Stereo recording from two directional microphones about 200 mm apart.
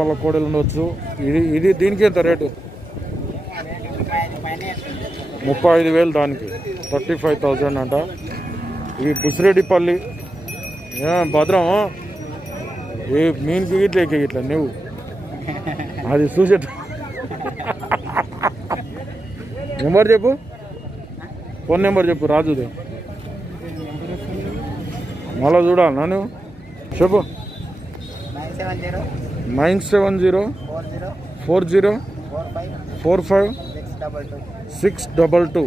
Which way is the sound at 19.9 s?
15° right (ahead or behind).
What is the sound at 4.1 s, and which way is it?
Vehicle, 35° left (ahead or behind).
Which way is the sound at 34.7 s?
Centre (ahead or behind).